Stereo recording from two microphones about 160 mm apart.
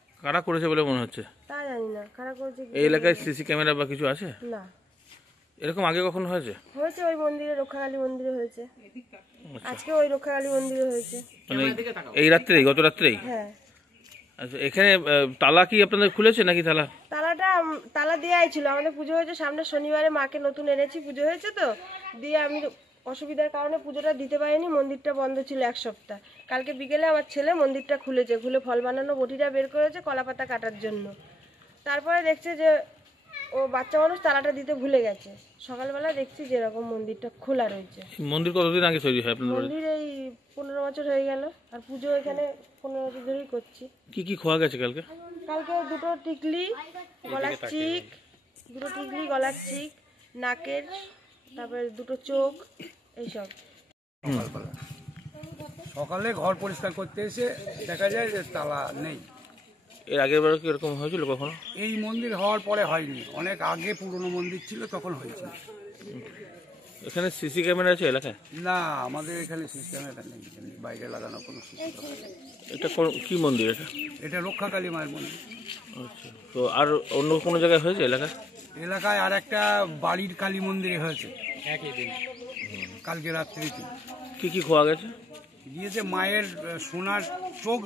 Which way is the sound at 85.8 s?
15° right (ahead or behind).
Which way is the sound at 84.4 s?
15° left (ahead or behind).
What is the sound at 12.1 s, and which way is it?
A man's voice, 10° right (ahead or behind).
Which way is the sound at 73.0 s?
10° left (ahead or behind).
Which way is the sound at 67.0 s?
5° left (ahead or behind).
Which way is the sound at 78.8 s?
10° right (ahead or behind).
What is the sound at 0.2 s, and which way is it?
A man's voice, 5° right (ahead or behind).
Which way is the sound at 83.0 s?
10° right (ahead or behind).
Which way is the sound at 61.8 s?
10° right (ahead or behind).